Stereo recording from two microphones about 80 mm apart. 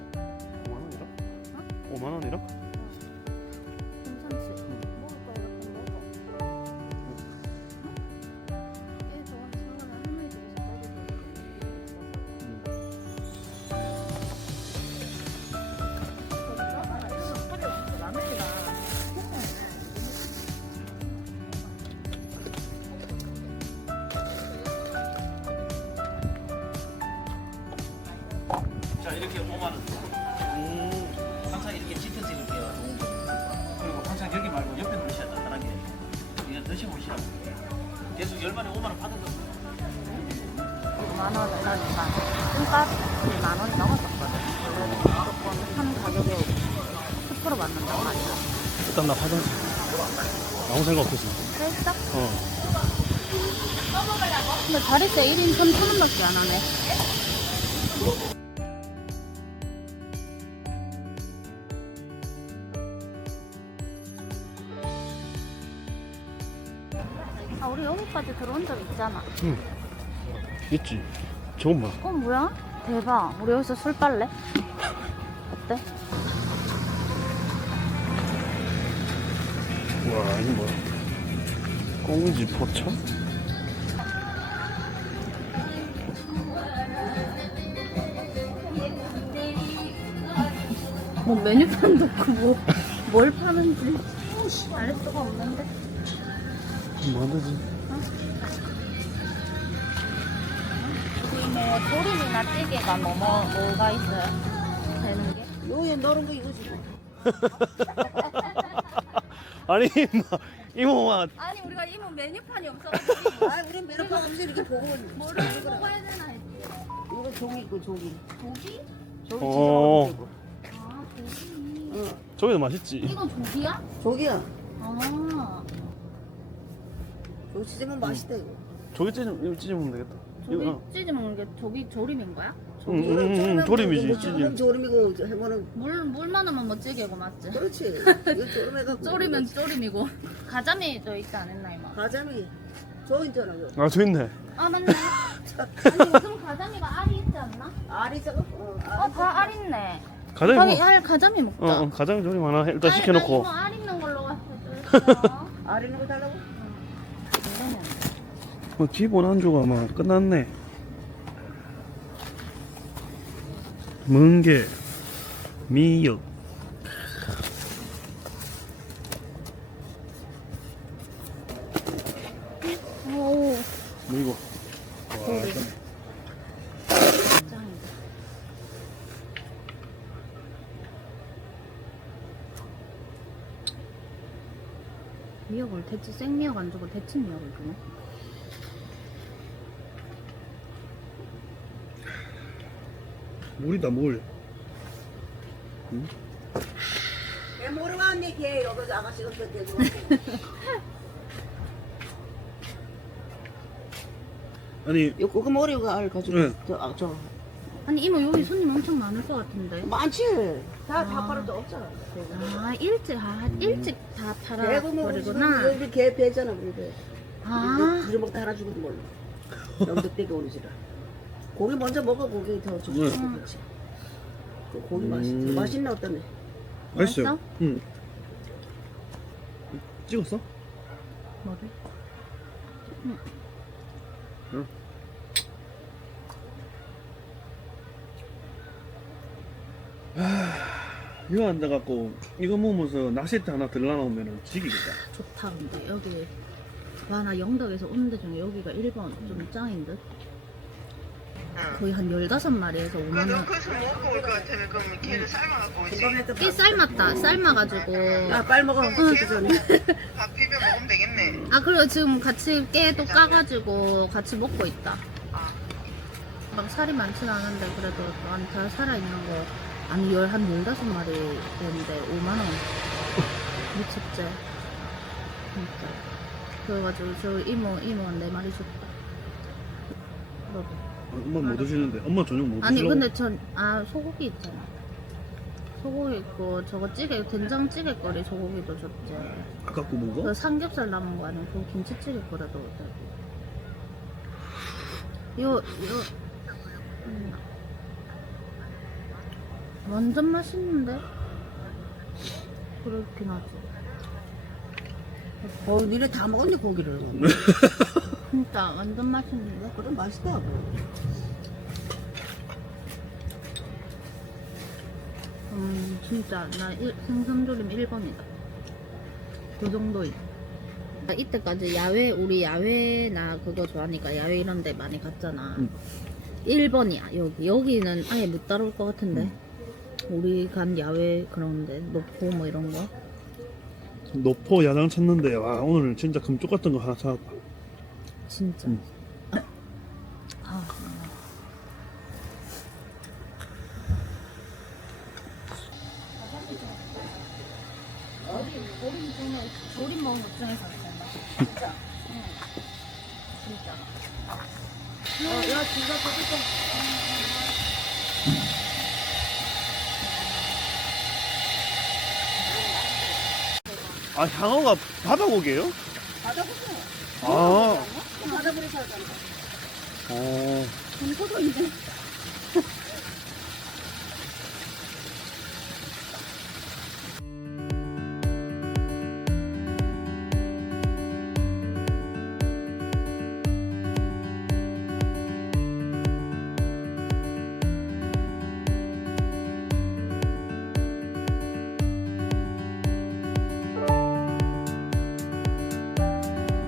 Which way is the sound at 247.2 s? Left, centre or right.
Right.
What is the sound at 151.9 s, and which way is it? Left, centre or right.
Speech, centre.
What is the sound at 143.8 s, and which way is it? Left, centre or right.
A man's voice, centre.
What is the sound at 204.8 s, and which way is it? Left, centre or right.
A man's voice, centre.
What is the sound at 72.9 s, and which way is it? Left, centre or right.
Speech, centre.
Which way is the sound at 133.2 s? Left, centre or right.
Centre.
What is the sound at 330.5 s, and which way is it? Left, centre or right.
Speech, right.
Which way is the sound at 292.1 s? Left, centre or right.
Right.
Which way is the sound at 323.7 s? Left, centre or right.
Right.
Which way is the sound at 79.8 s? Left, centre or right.
Left.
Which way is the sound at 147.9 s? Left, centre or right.
Centre.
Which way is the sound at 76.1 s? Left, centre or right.
Right.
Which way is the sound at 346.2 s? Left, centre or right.
Left.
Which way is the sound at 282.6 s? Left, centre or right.
Right.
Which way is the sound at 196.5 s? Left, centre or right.
Right.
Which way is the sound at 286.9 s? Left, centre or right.
Right.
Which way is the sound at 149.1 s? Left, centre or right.
Left.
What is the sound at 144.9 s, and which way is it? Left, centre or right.
Speech, centre.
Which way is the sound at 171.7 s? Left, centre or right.
Right.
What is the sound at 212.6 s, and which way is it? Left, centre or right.
A woman's voice, right.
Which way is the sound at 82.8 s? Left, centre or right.
Left.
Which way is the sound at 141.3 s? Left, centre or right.
Right.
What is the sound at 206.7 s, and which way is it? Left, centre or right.
Speech, centre.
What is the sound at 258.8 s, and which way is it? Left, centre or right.
Speech, right.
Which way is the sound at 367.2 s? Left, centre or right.
Centre.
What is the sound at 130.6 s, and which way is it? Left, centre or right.
A woman's voice, right.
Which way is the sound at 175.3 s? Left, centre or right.
Right.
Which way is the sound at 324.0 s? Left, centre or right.
Right.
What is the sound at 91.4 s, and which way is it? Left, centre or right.
Speech, right.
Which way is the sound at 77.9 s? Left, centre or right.
Left.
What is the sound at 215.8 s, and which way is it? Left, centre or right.
Speech, centre.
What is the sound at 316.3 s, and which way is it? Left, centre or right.
Speech, right.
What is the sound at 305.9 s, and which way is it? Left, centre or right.
Speech, right.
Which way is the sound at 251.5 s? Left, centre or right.
Right.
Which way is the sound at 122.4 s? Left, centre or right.
Centre.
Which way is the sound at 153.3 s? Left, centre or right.
Left.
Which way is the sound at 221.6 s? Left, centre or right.
Centre.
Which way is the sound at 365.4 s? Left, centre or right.
Centre.